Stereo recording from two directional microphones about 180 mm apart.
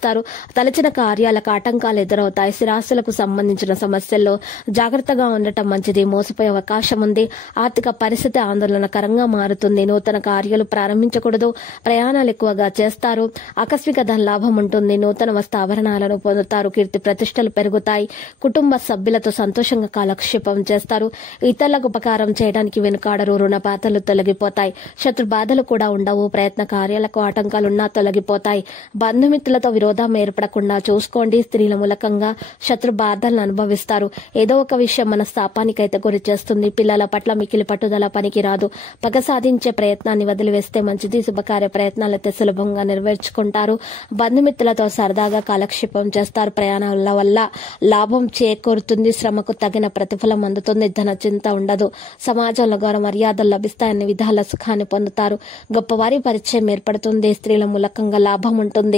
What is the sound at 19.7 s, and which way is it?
Speech, 45° left (ahead or behind).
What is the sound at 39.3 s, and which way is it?
A woman's voice, 40° left (ahead or behind).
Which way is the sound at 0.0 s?
45° left (ahead or behind).